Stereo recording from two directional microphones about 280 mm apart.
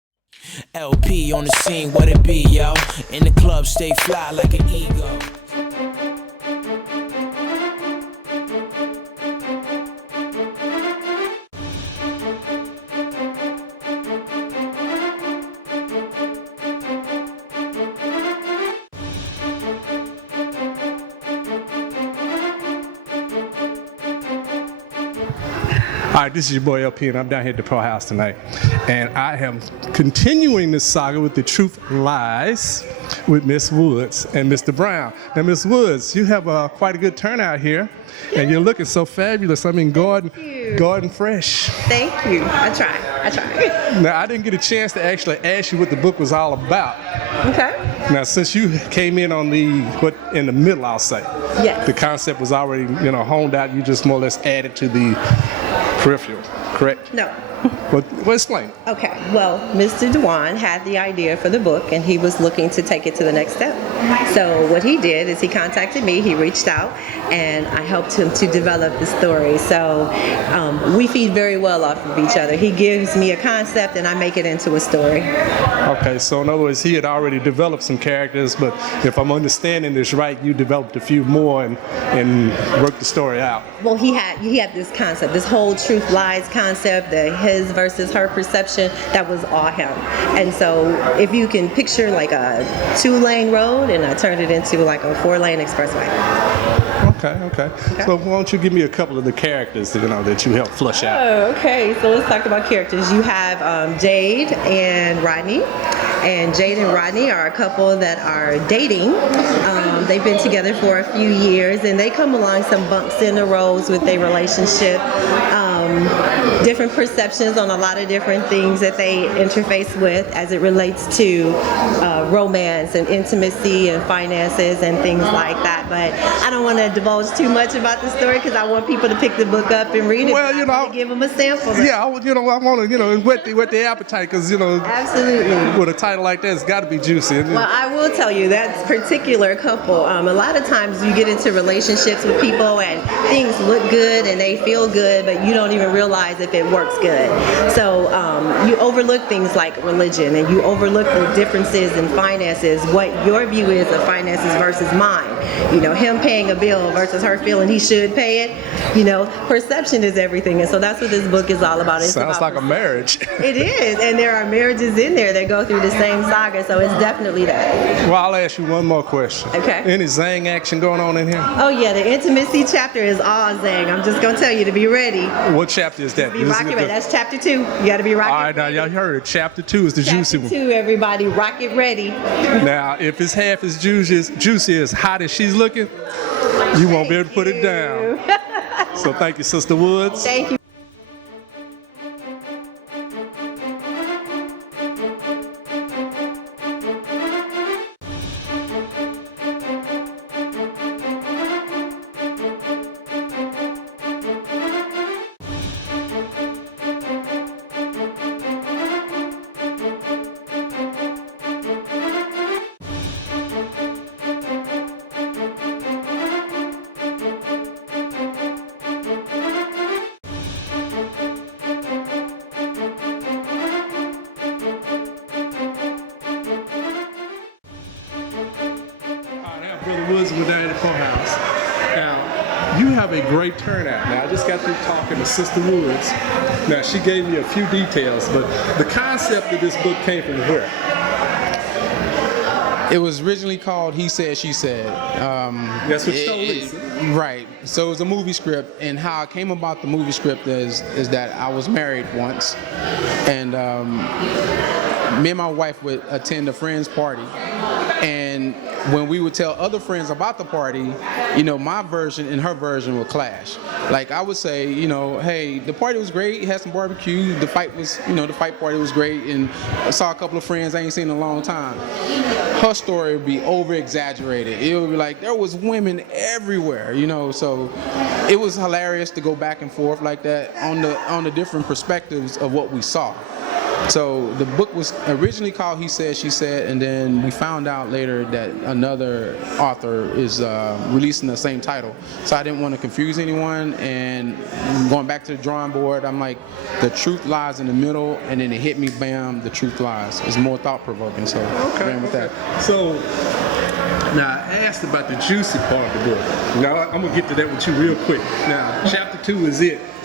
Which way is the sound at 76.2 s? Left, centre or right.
Right.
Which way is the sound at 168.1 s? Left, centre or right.
Right.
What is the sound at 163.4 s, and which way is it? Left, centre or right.
Speech, left.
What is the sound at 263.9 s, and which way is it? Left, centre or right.
A man's voice, right.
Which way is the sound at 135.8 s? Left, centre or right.
Right.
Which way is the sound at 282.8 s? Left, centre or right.
Right.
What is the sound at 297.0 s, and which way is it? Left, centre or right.
Speech, right.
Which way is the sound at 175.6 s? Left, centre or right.
Right.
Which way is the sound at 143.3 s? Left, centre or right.
Left.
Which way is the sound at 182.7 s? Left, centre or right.
Right.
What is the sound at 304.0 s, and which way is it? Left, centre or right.
Speech, left.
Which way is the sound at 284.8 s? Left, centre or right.
Right.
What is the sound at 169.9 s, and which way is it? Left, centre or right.
A man's voice, right.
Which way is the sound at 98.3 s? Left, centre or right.
Right.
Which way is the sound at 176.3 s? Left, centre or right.
Left.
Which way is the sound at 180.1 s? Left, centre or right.
Left.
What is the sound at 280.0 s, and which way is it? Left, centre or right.
Speech, right.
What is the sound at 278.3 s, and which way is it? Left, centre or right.
Speech, right.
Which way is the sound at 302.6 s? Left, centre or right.
Left.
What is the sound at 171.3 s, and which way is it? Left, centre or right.
A woman's voice, centre.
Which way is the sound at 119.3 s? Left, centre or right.
Left.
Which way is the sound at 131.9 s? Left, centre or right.
Right.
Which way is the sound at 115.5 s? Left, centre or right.
Left.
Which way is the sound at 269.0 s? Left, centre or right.
Right.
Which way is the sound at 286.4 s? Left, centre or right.
Right.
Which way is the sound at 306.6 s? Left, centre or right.
Left.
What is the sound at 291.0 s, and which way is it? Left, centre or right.
Speech, right.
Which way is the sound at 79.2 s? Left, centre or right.
Right.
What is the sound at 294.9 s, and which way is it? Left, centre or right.
Speech, right.